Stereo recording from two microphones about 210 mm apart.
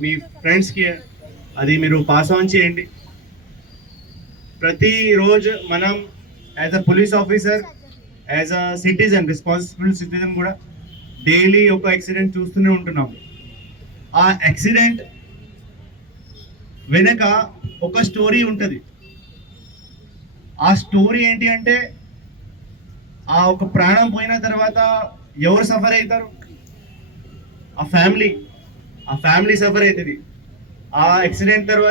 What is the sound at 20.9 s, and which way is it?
A man's voice, 60° right (ahead or behind).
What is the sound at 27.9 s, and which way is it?
A man's voice, 60° right (ahead or behind).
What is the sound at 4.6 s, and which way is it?
Speech, 55° right (ahead or behind).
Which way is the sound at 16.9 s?
65° right (ahead or behind).